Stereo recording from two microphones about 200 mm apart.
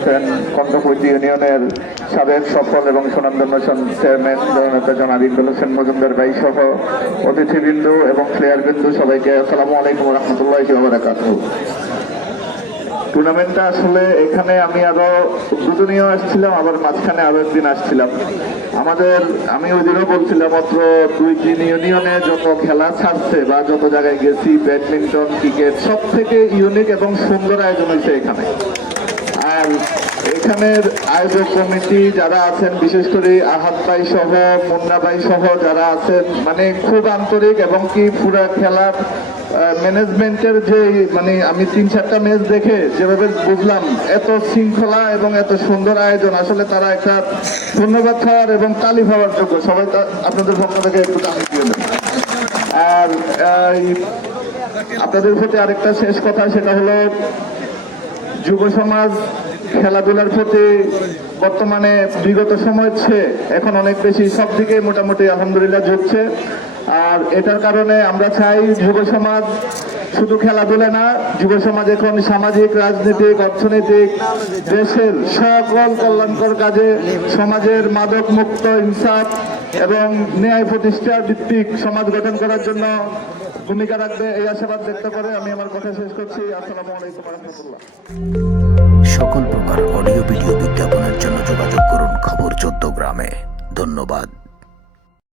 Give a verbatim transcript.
কন্দকুইতি ইউনিয়নের সাবেক সফল এবং সুনামধন্য চেয়ারম্যান জননেতা জনাব ইকবাল হোসেন মজুমদার ভাই সহ অতিথিবৃন্দ এবং প্লেয়ারবৃন্দ সবাইকে আসসালামু আলাইকুম ওয়া রাহমাতুল্লাহি ওয়া বারাকাতুহু। টুর্নামেন্টটা আসলে এখানে আমি আরো দুদিনও আসছিলাম, আবার মাঝখানে আরো একদিন আসছিলাম। আমাদের আমি ওই দিনও বলছিলাম মাত্র দুই তিন ইউনিয়নে যত খেলা ছাড়ছে বা যত জায়গায় গেছি, ব্যাডমিন্টন, ক্রিকেট, সব থেকে ইউনিক এবং সুন্দর আয়োজন হয়েছে এখানে। আর এখানের আয়োজক কমিটি যারা আছেন, বিশেষ করে আহাদ ভাই সহ মুন্না ভাই সহ যারা আছেন, মানে খুব আন্তরিক এবং কি পুরা খেলার ম্যানেজমেন্টের যে মানে আমি তিন চারটা ম্যাচ দেখে যেভাবে বুঝলাম এত শৃঙ্খলা এবং এত সুন্দর আয়োজন, আসলে তারা একটা ধন্যবাদ খাওয়ার এবং তালি খাওয়ার যোগ্য। সবাই আপনাদের পক্ষ থেকে একটু তালি দিয়ে দেন। আর আপনাদের প্রতি আরেকটা শেষ কথা, সেটা হলো যুব সমাজ খেলাধুলার প্রতি বর্তমানে বিগত সময়ের চেয়ে এখন অনেক বেশি সব দিকে মোটামুটি আলহামদুলিল্লাহ ঝুঁকছে। আর এটার কারণে আমরা চাই যুব সমাজ শুধু খেলাধুলা না, যুব সমাজ এখন সামাজিক, রাজনৈতিক, অর্থনৈতিক, দেশের সকল কল্যাণকর কাজে, সমাজের মাদক মুক্ত, ইনসাফ এবং ন্যায় প্রতিষ্ঠা ভিত্তিক সমাজ গঠন করার জন্য ভূমিকা রাখবে, এই আশাবাদ ব্যক্ত করে আমি আমার কথা শেষ করছি। আসসালামু আলাইকুম ওয়া রাহমাতুল্লাহ। সকল প্রকার অডিও ভিডিও বিজ্ঞাপনের জন্য যোগাযোগ করুন খবর চোদ্দ গ্রামে। ধন্যবাদ।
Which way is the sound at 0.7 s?
55° left (ahead or behind).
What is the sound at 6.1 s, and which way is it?
A man's voice, 60° left (ahead or behind).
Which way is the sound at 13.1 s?
50° left (ahead or behind).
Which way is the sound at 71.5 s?
45° left (ahead or behind).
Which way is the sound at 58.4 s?
50° left (ahead or behind).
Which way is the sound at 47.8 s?
50° left (ahead or behind).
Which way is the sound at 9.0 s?
50° left (ahead or behind).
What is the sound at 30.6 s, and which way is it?
A man's voice, 50° left (ahead or behind).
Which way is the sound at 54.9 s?
55° left (ahead or behind).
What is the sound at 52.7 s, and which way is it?
A man's voice, 45° left (ahead or behind).